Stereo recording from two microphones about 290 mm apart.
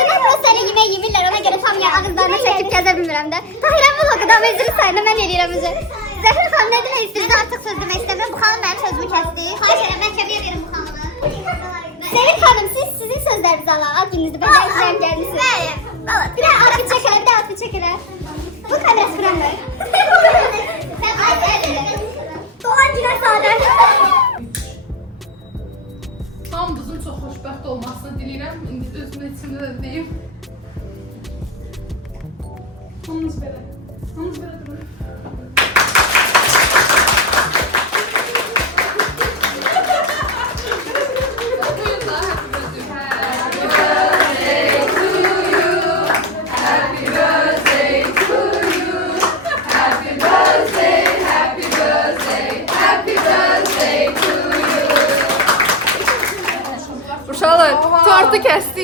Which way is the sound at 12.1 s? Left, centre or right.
Centre.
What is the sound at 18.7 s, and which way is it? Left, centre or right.
A child's voice, left.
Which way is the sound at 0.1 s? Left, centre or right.
Centre.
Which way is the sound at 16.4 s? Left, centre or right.
Centre.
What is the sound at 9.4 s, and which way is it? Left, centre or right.
A child's voice, centre.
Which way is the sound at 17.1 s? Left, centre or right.
Left.